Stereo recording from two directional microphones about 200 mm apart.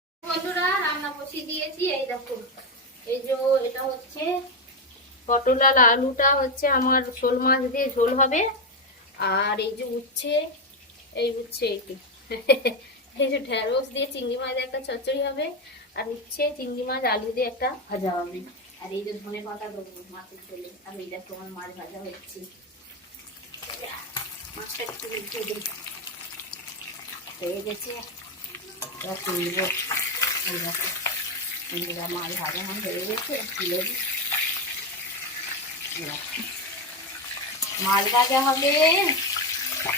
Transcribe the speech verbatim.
বন্ধুরা রান্না বসিয়ে দিয়েছি। এই দেখো, এই যে এটা হচ্ছে পটল আর আলুটা হচ্ছে আমার শোল মাছ দিয়ে ঝোল হবে। আর এই যে উচ্ছে, এই উচ্ছে একটু এই যে ঢেঁড়স দিয়ে চিংড়ি মাছ দিয়ে একটা চচ্চড়ি হবে। আর উচ্ছে চিংড়ি মাছ আলু দিয়ে একটা ভাজা হবে। আর এই যে ধনে পাতা দেবো মাছের ঝোলে। আর এই দেখো আমার মাছ ভাজা হচ্ছে। মাছটা একটু উল্টে দিই, হয়ে গেছে। তুলবো, এই দেখো বন্ধুরা মাছ ভাজা আমার হয়ে গেছে, তুলে দিই। মাছ ভাজা হবে,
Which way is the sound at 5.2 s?
40° left (ahead or behind).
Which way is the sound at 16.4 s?
50° left (ahead or behind).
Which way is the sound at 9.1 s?
55° left (ahead or behind).